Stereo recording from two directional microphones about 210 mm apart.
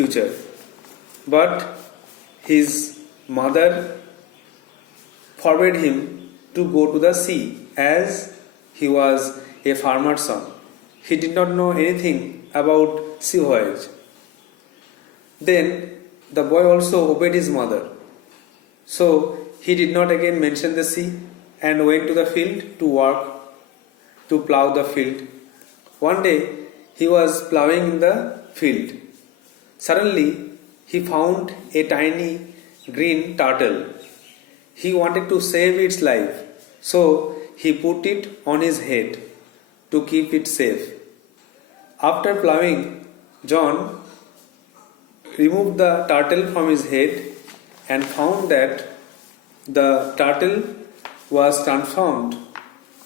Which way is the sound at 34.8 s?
40° left (ahead or behind).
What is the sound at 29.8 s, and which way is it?
A man's voice, 40° left (ahead or behind).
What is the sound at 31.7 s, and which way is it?
A man's voice, 40° left (ahead or behind).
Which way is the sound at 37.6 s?
35° left (ahead or behind).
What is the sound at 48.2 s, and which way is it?
Speech, 35° left (ahead or behind).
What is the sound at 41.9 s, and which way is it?
Speech, 30° left (ahead or behind).